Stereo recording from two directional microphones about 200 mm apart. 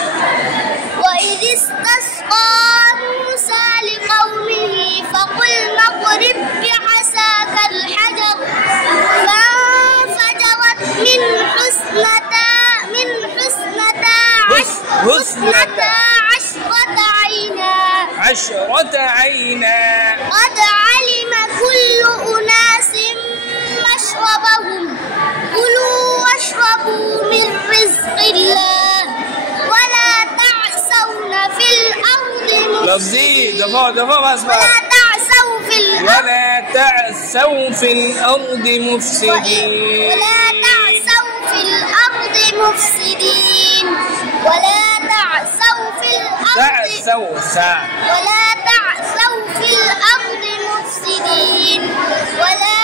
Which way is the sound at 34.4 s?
10° left (ahead or behind).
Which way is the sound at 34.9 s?
5° right (ahead or behind).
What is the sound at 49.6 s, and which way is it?
Children playing, 20° right (ahead or behind).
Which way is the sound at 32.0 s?
20° right (ahead or behind).